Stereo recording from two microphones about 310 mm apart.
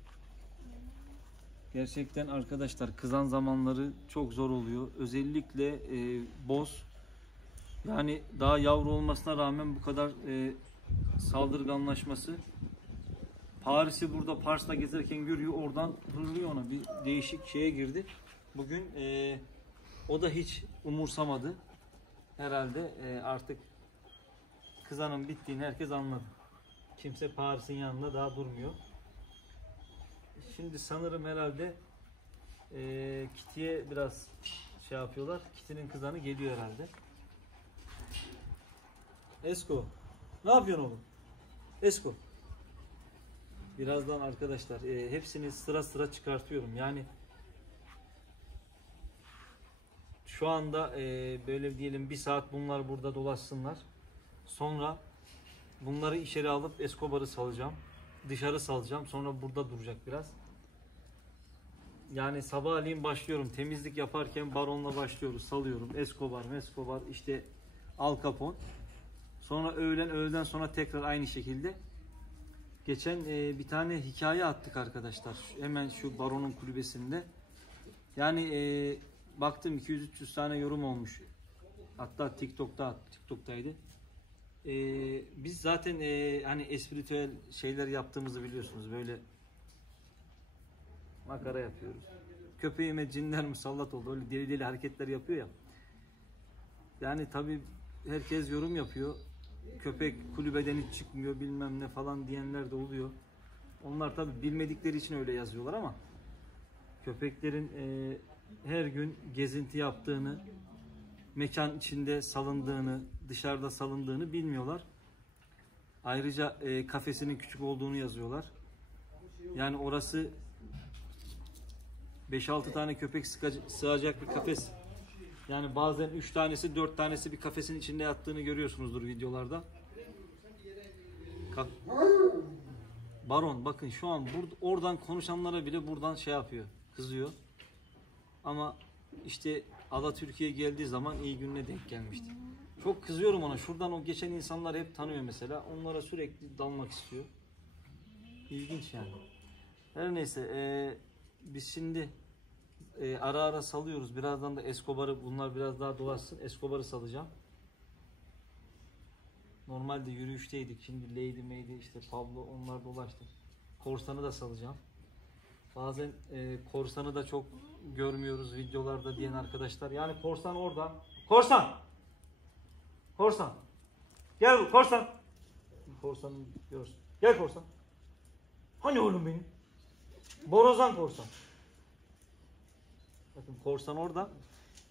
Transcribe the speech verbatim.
Gerçekten arkadaşlar kızan zamanları çok zor oluyor. Özellikle e, boz. Yani daha yavru olmasına rağmen bu kadar e, saldırganlaşması. Paris'i burada Pars'ta gezerken görüyor. Oradan hırlıyor ona. Bir değişik şeye girdi. Bugün e, o da hiç umursamadı. Herhalde e, artık kızanın bittiğini herkes anladı. Kimse Paris'in yanında daha durmuyor. Şimdi sanırım herhalde e, Kitty'ye biraz şey yapıyorlar. Kitty'nin kızanı geliyor herhalde. Esko. Ne yapıyorsun oğlum? Esko. Birazdan arkadaşlar e, hepsini sıra sıra çıkartıyorum. Yani şu anda e, böyle diyelim bir saat bunlar burada dolaşsınlar. Sonra bunları içeri alıp Escobar'ı salacağım. Dışarı salacağım. Sonra burada duracak biraz. Yani sabahleyin başlıyorum. Temizlik yaparken Baron'la başlıyoruz. Salıyorum. Escobar, Escobar, işte Al Capone. Sonra öğlen, öğleden sonra tekrar aynı şekilde. Geçen e, bir tane hikaye attık arkadaşlar. Hemen şu Baron'un kulübesinde. Yani e, baktım iki yüz üç yüz tane yorum olmuş. Hatta TikTok'ta, TikTok'taydı. E, biz zaten e, hani espritüel şeyler yaptığımızı biliyorsunuz. Böyle makara yapıyoruz. Köpeğime cinler musallat oldu. Öyle deli deli hareketler yapıyor ya. Yani tabii herkes yorum yapıyor. Köpek kulübeden hiç çıkmıyor bilmem ne falan diyenler de oluyor. Onlar tabii bilmedikleri için öyle yazıyorlar ama köpeklerin e, her gün gezinti yaptığını, mekan içinde salındığını, dışarıda salındığını bilmiyorlar. Ayrıca e, kafesinin küçük olduğunu yazıyorlar. Yani orası beş altı tane köpek sığacak bir kafes. Yani bazen üç tanesi, dört tanesi bir kafesin içinde yattığını görüyorsunuzdur videolarda. Ka Baron bakın şu an oradan konuşanlara bile buradan şey yapıyor, kızıyor. Ama işte Ada Türkiye geldiği zaman iyi gününe denk gelmişti. Çok kızıyorum ona. Şuradan o geçen insanlar hep tanıyor mesela. Onlara sürekli dalmak istiyor. İlginç yani. Her neyse ee, biz şimdi e, ara ara salıyoruz. Birazdan da Escobar'ı, bunlar biraz daha dolaşsın. Escobar'ı salacağım. Normalde yürüyüşteydik. Şimdi Lady May'di, işte Pablo, onlar dolaştı. Korsan'ı da salacağım. Bazen e, Korsan'ı da çok görmüyoruz videolarda diyen arkadaşlar. Yani Korsan orada. Korsan! Korsan! Gel Korsan! Korsan'ı görsün. Gel Korsan! Hani oğlum benim? Borazan Korsan. Bakın Korsan orada.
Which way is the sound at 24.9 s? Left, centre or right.
Centre.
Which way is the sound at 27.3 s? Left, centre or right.
Right.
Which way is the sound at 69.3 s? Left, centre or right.
Centre.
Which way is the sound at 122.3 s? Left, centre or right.
Centre.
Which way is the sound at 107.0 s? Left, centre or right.
Centre.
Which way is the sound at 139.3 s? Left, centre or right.
Centre.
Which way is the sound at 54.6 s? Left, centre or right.
Centre.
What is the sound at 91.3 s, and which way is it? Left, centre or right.
Speech, centre.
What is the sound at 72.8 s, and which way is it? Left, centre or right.
Speech, centre.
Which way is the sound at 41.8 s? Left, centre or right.
Right.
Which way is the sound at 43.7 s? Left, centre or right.
Right.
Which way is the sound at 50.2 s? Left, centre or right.
Centre.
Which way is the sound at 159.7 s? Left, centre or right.
Centre.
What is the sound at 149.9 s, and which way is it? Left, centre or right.
A man's voice, centre.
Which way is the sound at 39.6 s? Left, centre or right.
Centre.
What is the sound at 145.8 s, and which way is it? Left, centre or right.
Speech, left.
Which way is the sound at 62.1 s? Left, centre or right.
Centre.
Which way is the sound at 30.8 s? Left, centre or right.
Centre.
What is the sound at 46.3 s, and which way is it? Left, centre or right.
A man's voice, centre.